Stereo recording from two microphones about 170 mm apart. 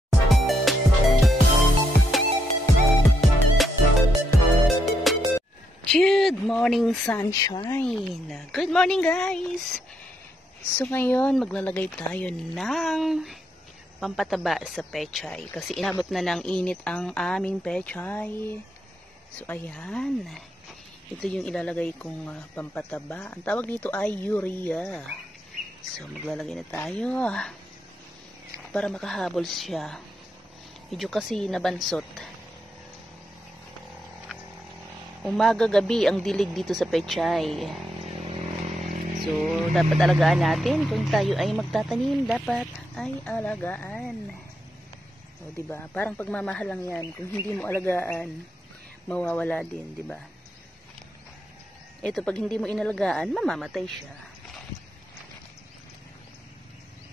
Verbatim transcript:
Good morning, sunshine! Good morning, guys! So ngayon, maglalagay tayo ng pampataba sa pechay. Kasi inabot na ng init ang aming pechay. So ayan. Ito yung ilalagay kong uh, pampataba. Ang tawag dito ay urea. So maglalagay na tayo. Para makahabol siya. Medyo kasi nabansot. Umaga-gabi ang dilig dito sa pechay. So, dapat alagaan natin. Kung tayo ay magtatanim, dapat ay alagaan. O, diba? Parang pagmamahal lang yan. Kung hindi mo alagaan, mawawala din, diba? Ito, pag hindi mo inalagaan, mamamatay siya.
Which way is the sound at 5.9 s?
5° left (ahead or behind).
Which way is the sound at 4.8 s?
Centre (ahead or behind).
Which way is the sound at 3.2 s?
Centre (ahead or behind).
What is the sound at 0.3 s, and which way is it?
Music, centre (ahead or behind).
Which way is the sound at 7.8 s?
Centre (ahead or behind).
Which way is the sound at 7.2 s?
20° left (ahead or behind).